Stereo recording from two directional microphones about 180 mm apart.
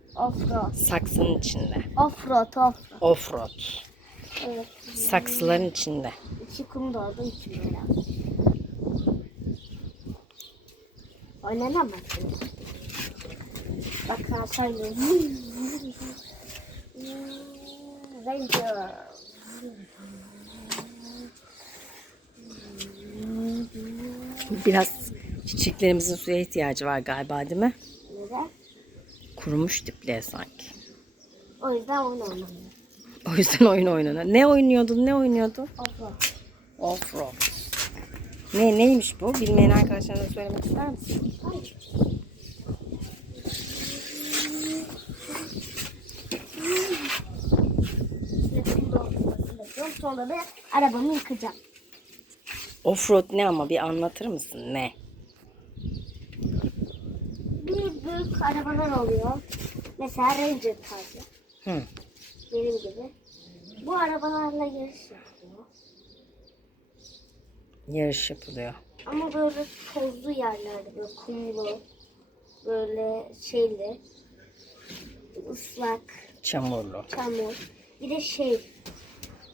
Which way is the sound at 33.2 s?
5° right (ahead or behind).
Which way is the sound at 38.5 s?
5° right (ahead or behind).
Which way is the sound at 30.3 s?
5° right (ahead or behind).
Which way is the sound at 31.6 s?
15° right (ahead or behind).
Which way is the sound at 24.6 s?
15° right (ahead or behind).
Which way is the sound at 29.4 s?
5° right (ahead or behind).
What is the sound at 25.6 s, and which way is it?
Speech, centre (ahead or behind).